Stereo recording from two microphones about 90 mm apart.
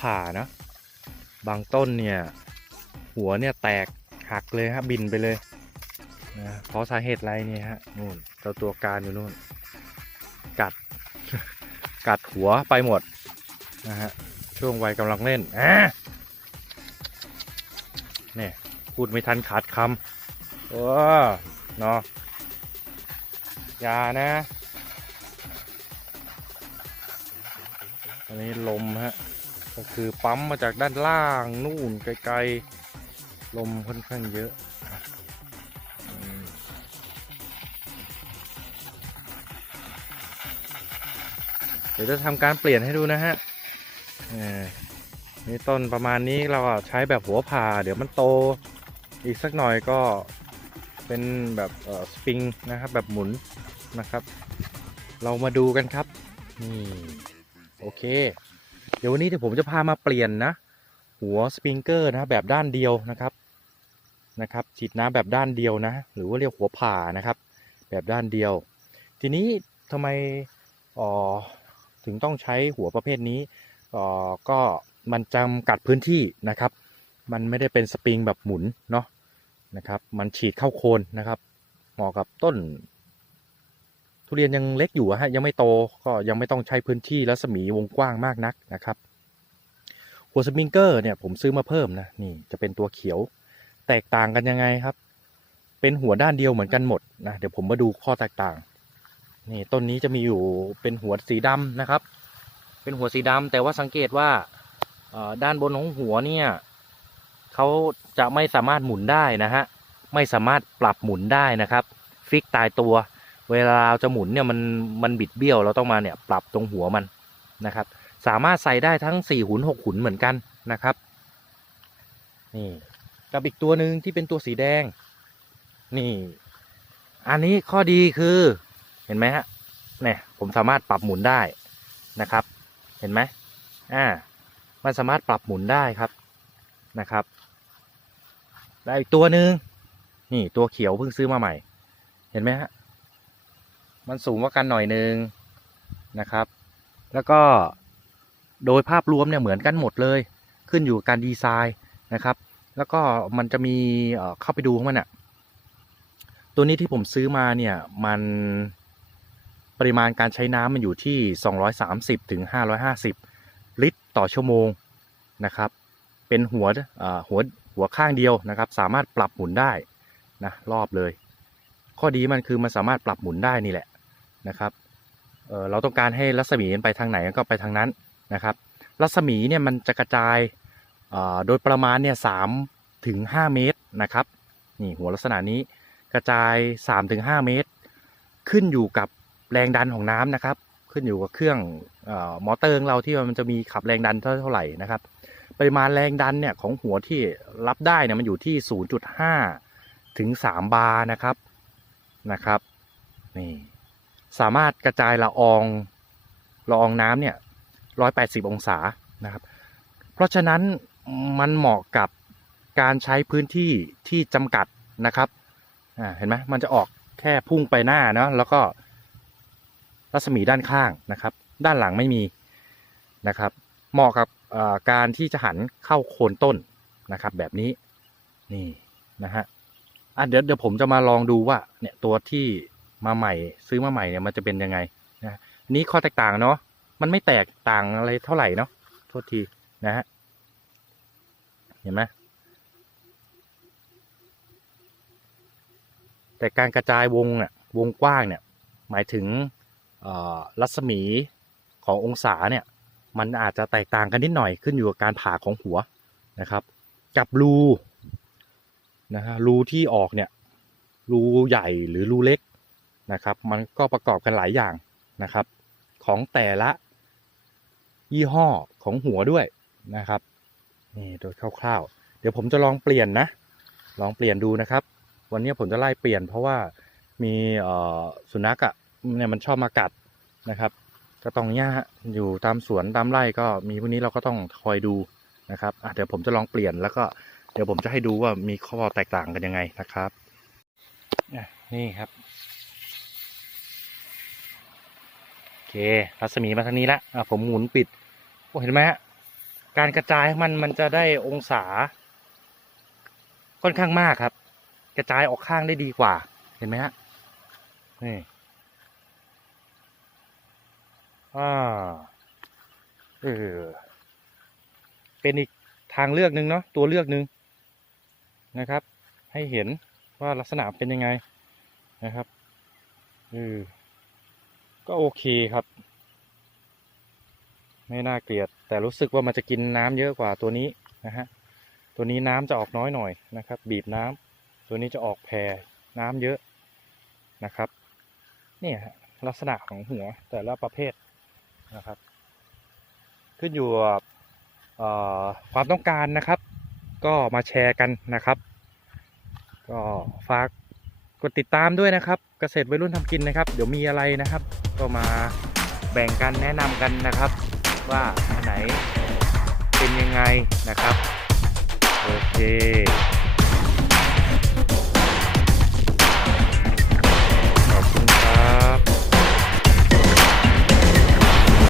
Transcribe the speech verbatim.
ผ่านะบางต้นเนี่ยหัวเนี่ยแตกหักเลยฮะบินไปเลยนะเพราะสาเหตุอะไรเนี่ยฮะนู่นตัวตัวการอยู่นู่นกัดกัดหัวไปหมดนะฮะช่วงวัยกำลังเล่นอ่ะเนี่ยพูดไม่ทันขาดคำโอ้เนาะอย่านะอันนี้ลมฮะก็คือปั๊มมาจากด้านล่างนู่นไกลๆลมค่อนข้างเยอะเดี๋ยวจะทำการเปลี่ยนให้ดูนะฮะนี่ต้นประมาณนี้เราก็ใช้แบบหัวผ่าเดี๋ยวมันโตอีกสักหน่อยก็เป็นแบบสปริงนะครับแบบหมุนนะครับเรามาดูกันครับนี่โอเคเดี๋ยววันนี้เดี๋ยวผมจะพามาเปลี่ยนนะหัวสปริงเกอร์นะแบบด้านเดียวนะครับนะครับฉีดน้ำแบบด้านเดียวนะหรือว่าเรียกหัวผ่านะครับแบบด้านเดียวทีนี้ทำไมอ๋อถึงต้องใช้หัวประเภทนี้อ๋อก็มันจำกัดพื้นที่นะครับมันไม่ได้เป็นสปริงแบบหมุนเนาะนะครับมันฉีดเข้าโคนนะครับเหมาะกับต้นทุเรียนยังเล็กอยู่ฮะยังไม่โตก็ยังไม่ต้องใช้พื้นที่รัศมีวงกว้างมากนักนะครับหัวสปริงเกอร์เนี่ยผมซื้อมาเพิ่มนะนี่จะเป็นตัวเขียวแตกต่างกันยังไงครับเป็นหัวด้านเดียวเหมือนกันหมดนะเดี๋ยวผมมาดูข้อแตกต่างนี่ต้นนี้จะมีอยู่เป็นหัวสีดำนะครับเป็นหัวสีดำแต่ว่าสังเกตว่าด้านบนของหัวเนี่ยเขาจะไม่สามารถหมุนได้นะฮะไม่สามารถปรับหมุนได้นะครับฟิกตายตัวเวลาเราจะหมุนเนี่ยมันมันบิดเบี้ยวเราต้องมาเนี่ยปรับตรงหัวมันนะครับสามารถใส่ได้ทั้งสี่หุนหกหุนเหมือนกันนะครับนี่กับอีกตัวหนึ่งที่เป็นตัวสีแดงนี่อันนี้ข้อดีคือเห็นไหมฮะเนี่ยผมสามารถปรับหมุนได้นะครับเห็นไหมอ่ามันสามารถปรับหมุนได้ครับนะครับได้อีกตัวหนึ่งนี่ตัวเขียวเพิ่งซื้อมาใหม่เห็นไหมฮะมันสูงกว่ากันหน่อยนึงนะครับแล้วก็โดยภาพรวมเนี่ยเหมือนกันหมดเลยขึ้นอยู่กับการดีไซน์นะครับแล้วก็มันจะมีเข้าไปดูของมันอ่ะตัวนี้ที่ผมซื้อมาเนี่ยมันปริมาณการใช้น้ำมันอยู่ที่สองร้อยสามสิบถึงห้าร้อยห้าสิบลิตรต่อชั่วโมงนะครับเป็นหัวหัวหัวข้างเดียวนะครับสามารถปรับหมุนได้นะรอบเลยข้อดีมันคือมันสามารถปรับหมุนได้นี่แหละนะครับเออเราต้องการให้รัศมีไปทางไหนก็ไปทางนั้นนะครับรัศมีเนี่ยมันจะกระจายโดยประมาณเนี่ยสามถึงห้าเมตรนะครับนี่หัวลักษณะนี้กระจายสามถึงห้าเมตรขึ้นอยู่กับแรงดันของน้ำนะครับขึ้นอยู่กับเครื่องมอเตอร์ของเราที่มันจะมีขับแรงดันเท่าไหร่นะครับปริมาณแรงดันเนี่ยของหัวที่รับได้เนี่ยมันอยู่ที่ ศูนย์จุดห้า ถึงสามบาร์นะครับ นะครับนี่สามารถกระจายละอองละอองน้ำเนี่ยหนึ่งร้อยแปดสิบองศานะครับเพราะฉะนั้นมันเหมาะกับการใช้พื้นที่ที่จำกัดนะครับอ่าเห็นไหมมันจะออกแค่พุ่งไปหน้าเนาะแล้วก็รัศมีด้านข้างนะครับด้านหลังไม่มีนะครับเหมาะกับการที่จะหันเข้าโคนต้นนะครับแบบนี้นี่นะฮะอ่ะเดี๋ยวเดี๋ยวผมจะมาลองดูว่าเนี่ยตัวที่มาใหม่ซื้อมาใหม่เนี่ยมันจะเป็นยังไงนะนี้ข้อแตกต่างเนาะมันไม่แตกต่างอะไรเท่าไหร่เนาะโทษทีนะฮะเห็นไหมแต่การกระจายวงอ่ะวงกว้างเนี่ยหมายถึงรัศมีขององศาเนี่ยมันอาจจะแตกต่างกันนิดหน่อยขึ้นอยู่กับการผ่าของหัวนะครับกับรูนะฮะรูที่ออกเนี่ยรูใหญ่หรือรูเล็กนะครับมันก็ประกอบกันหลายอย่างนะครับของแต่ละยี่ห้อของหัวด้วยนะครับนี่โดยคร่าวๆเดี๋ยวผมจะลองเปลี่ยนนะลองเปลี่ยนดูนะครับวันนี้ผมจะไล่เปลี่ยนเพราะว่ามีสุนัขอ่ะเนี่ยมันชอบมากัดนะครับก็ต้องเนี้ยฮะอยู่ตามสวนตามไร่ก็มีพวกนี้เราก็ต้องคอยดูนะครับอ่ะเดี๋ยวผมจะลองเปลี่ยนแล้วก็เดี๋ยวผมจะให้ดูว่ามีข้อแตกต่างกันยังไงนะครับนี่ครับโอเครัศมีมาทางนี้ละอ่ะผมหมุนปิดโอ้เห็นไหมฮะการกระจายมันมันจะได้องศาค่อนข้างมากครับกระจายออกข้างได้ดีกว่าเห็นไหมฮะนี่อ่าเออเป็นอีกทางเลือกหนึ่งเนาะตัวเลือกหนึ่งนะครับให้เห็นว่าลักษณะเป็นยังไงนะครับเออก็โอเคครับไม่น่าเกลียดแต่รู้สึกว่ามันจะกินน้ำเยอะกว่าตัวนี้นะฮะตัวนี้น้ำจะออกน้อยหน่อยนะครับบีบน้ำตัวนี้จะออกแผ่น้ำเยอะนะครับนี่ฮะลักษณะของหัวแต่ละประเภทนะครับขึ้นอยู่กับความต้องการนะครับก็มาแชร์กันนะครับก็ฝากกดติดตามด้วยนะครับเกษตรวัยรุ่นทำกินนะครับเดี๋ยวมีอะไรนะครับก็มาแบ่งกันแนะนำกันนะครับว่าอันไหนเป็นยังไงนะครับโอเค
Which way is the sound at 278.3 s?
60° right (ahead or behind).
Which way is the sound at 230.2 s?
65° right (ahead or behind).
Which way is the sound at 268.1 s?
60° right (ahead or behind).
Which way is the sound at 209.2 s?
30° right (ahead or behind).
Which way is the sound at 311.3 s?
35° right (ahead or behind).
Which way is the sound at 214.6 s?
25° right (ahead or behind).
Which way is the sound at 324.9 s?
65° right (ahead or behind).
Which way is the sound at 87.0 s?
70° right (ahead or behind).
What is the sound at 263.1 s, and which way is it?
A man's voice, 50° right (ahead or behind).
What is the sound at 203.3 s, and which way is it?
Speech, 45° right (ahead or behind).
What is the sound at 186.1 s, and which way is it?
Speech, 40° right (ahead or behind).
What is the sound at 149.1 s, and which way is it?
Speech, 30° right (ahead or behind).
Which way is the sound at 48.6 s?
Centre (ahead or behind).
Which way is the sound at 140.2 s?
45° right (ahead or behind).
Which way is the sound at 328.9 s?
50° right (ahead or behind).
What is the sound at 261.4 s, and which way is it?
A man's voice, 90° right.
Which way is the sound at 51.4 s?
Centre (ahead or behind).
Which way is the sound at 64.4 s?
40° right (ahead or behind).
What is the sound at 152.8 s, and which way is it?
Speech, 30° right (ahead or behind).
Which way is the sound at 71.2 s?
55° right (ahead or behind).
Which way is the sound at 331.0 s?
40° right (ahead or behind).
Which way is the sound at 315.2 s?
35° right (ahead or behind).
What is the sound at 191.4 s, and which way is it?
Speech, 40° right (ahead or behind).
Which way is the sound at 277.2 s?
60° right (ahead or behind).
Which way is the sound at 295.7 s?
20° right (ahead or behind).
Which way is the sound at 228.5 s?
45° right (ahead or behind).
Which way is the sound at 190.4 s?
20° right (ahead or behind).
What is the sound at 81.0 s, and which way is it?
Speech, 50° right (ahead or behind).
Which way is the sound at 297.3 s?
35° right (ahead or behind).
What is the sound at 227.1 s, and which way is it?
A man's voice, 35° right (ahead or behind).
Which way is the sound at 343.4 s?
35° right (ahead or behind).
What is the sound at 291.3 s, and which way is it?
Speech, 20° right (ahead or behind).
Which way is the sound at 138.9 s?
45° right (ahead or behind).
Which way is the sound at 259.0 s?
90° right.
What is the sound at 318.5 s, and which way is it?
Speech, 40° right (ahead or behind).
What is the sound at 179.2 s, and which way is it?
Speech, 45° right (ahead or behind).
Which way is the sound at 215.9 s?
40° right (ahead or behind).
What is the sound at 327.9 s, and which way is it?
Speech, 35° right (ahead or behind).